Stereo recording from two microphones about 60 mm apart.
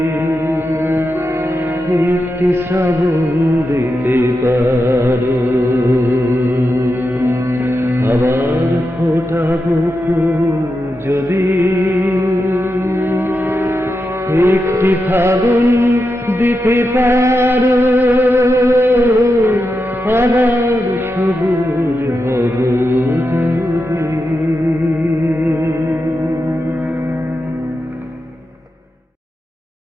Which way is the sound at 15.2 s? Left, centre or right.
Right.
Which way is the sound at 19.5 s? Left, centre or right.
Right.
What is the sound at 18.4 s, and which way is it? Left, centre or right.
Music, right.